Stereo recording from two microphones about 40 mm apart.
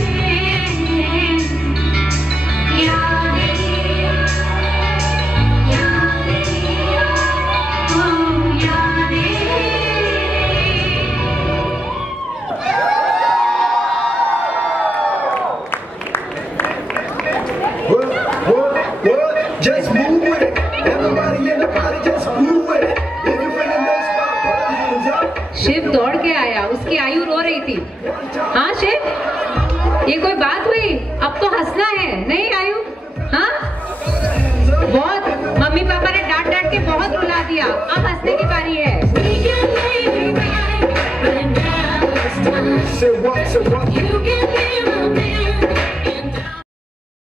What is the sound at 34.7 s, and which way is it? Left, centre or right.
Music, centre.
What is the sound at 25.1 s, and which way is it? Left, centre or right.
A woman's voice, centre.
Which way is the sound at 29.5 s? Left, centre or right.
Centre.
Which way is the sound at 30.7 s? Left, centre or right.
Centre.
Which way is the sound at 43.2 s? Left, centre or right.
Left.